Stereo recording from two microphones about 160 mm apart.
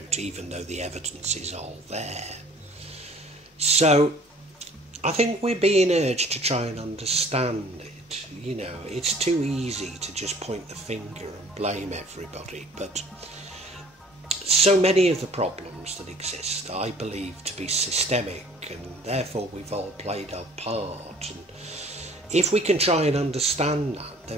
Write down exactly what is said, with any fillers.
even though the evidence is all there. So I think we're being urged to try and understand it. You know, it's too easy to just point the finger and blame everybody, but so many of the problems that exist I believe to be systemic, and therefore we've all played our part, and if we can try and understand that, then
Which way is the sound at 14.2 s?
40° right (ahead or behind).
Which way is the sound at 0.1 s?
45° right (ahead or behind).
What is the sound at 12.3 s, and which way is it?
Speech, 45° right (ahead or behind).